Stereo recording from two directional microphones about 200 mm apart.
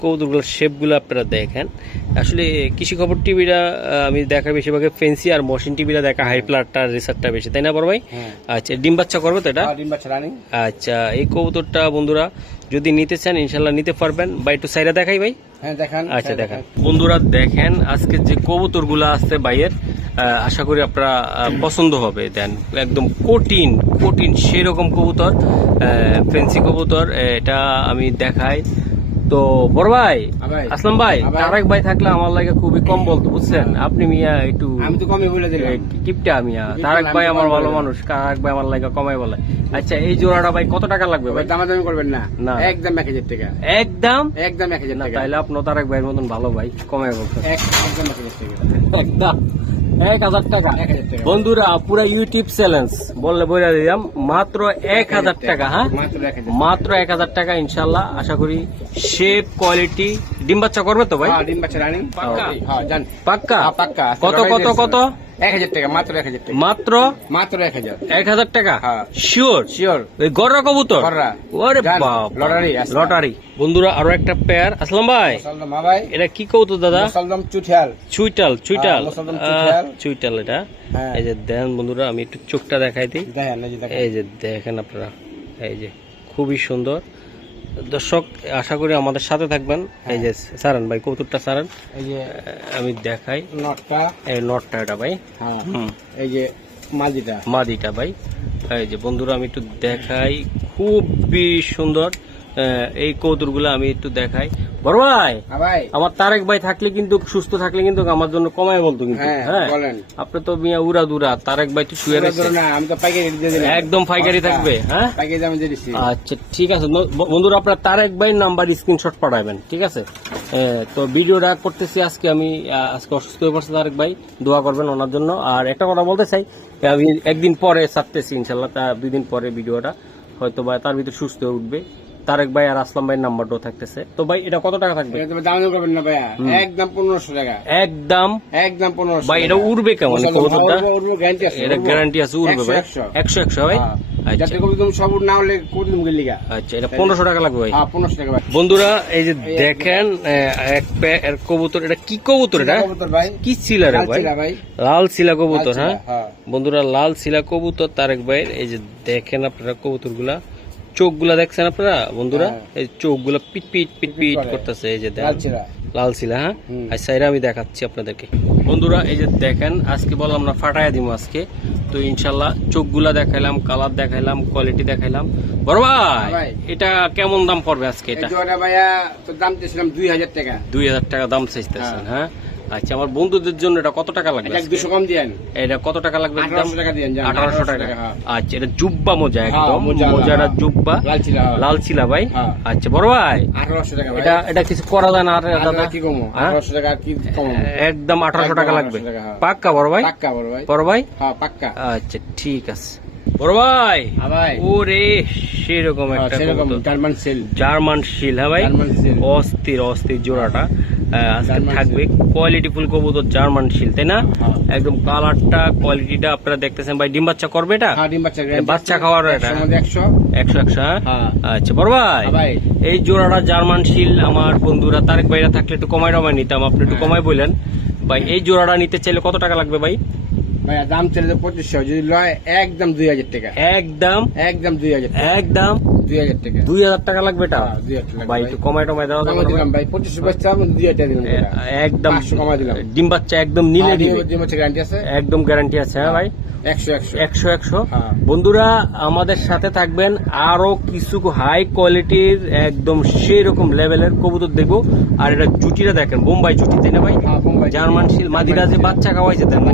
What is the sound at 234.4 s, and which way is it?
Speech, 45° left (ahead or behind).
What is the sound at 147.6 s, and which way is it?
Speech, 45° left (ahead or behind).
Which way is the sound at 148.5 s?
Centre (ahead or behind).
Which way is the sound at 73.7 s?
Centre (ahead or behind).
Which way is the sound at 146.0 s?
35° left (ahead or behind).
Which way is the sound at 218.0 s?
45° left (ahead or behind).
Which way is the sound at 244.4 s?
50° left (ahead or behind).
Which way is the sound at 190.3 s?
5° right (ahead or behind).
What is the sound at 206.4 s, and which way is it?
A man's voice, 45° left (ahead or behind).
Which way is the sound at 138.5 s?
40° left (ahead or behind).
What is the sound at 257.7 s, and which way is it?
A man's voice, 15° left (ahead or behind).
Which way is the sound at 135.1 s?
40° left (ahead or behind).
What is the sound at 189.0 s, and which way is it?
Speech, 5° right (ahead or behind).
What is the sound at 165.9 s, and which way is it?
Speech, centre (ahead or behind).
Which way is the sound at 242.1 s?
40° left (ahead or behind).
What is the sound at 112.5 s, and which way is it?
Speech, 40° left (ahead or behind).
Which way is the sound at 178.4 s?
40° left (ahead or behind).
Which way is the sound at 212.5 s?
5° right (ahead or behind).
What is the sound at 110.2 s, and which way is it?
Speech, 5° left (ahead or behind).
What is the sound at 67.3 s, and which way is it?
Speech, 25° left (ahead or behind).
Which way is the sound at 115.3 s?
50° left (ahead or behind).